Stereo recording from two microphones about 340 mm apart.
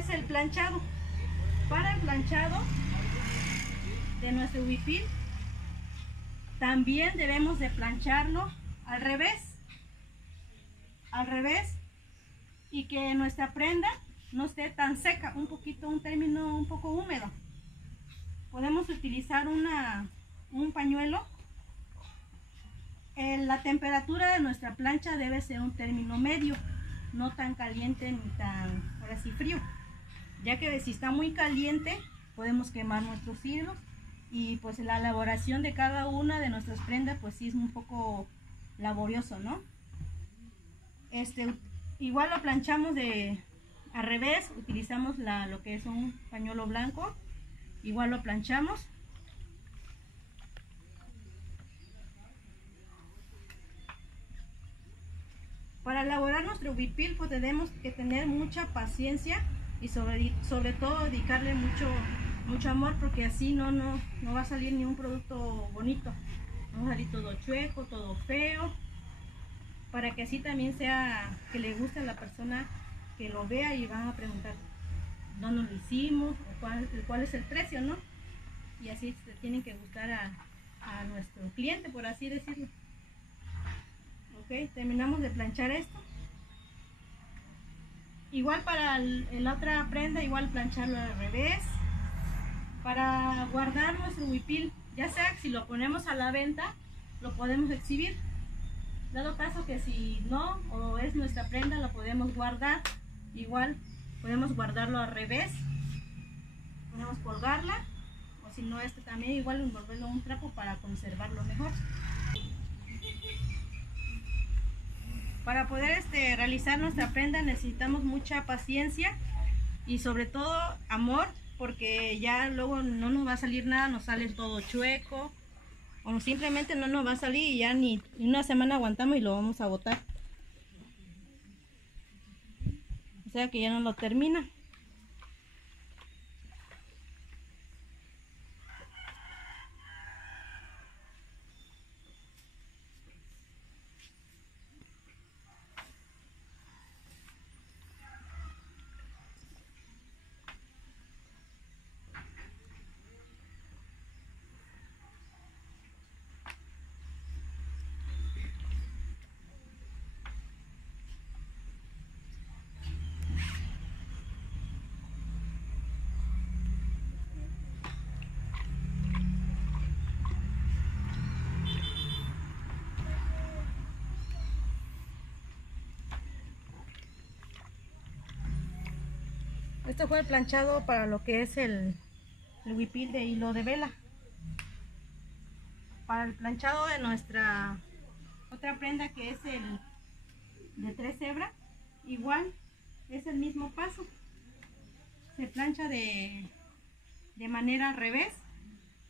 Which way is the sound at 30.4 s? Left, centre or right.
Centre.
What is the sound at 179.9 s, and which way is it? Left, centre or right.
A woman's voice, centre.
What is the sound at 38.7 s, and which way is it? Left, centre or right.
A woman's voice, centre.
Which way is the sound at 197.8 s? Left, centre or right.
Centre.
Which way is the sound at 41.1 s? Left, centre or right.
Centre.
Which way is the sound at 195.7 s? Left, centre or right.
Centre.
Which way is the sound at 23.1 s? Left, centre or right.
Centre.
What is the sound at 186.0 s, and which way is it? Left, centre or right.
Speech, centre.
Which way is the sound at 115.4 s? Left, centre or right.
Centre.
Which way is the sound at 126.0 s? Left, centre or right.
Centre.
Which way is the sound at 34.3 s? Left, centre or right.
Centre.